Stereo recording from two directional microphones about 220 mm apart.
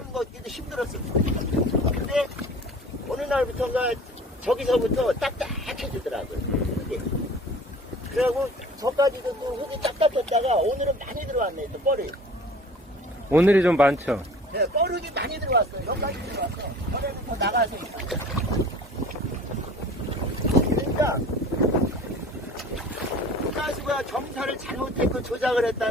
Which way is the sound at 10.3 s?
30° right (ahead or behind).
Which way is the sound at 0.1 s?
Centre (ahead or behind).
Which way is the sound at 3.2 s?
Centre (ahead or behind).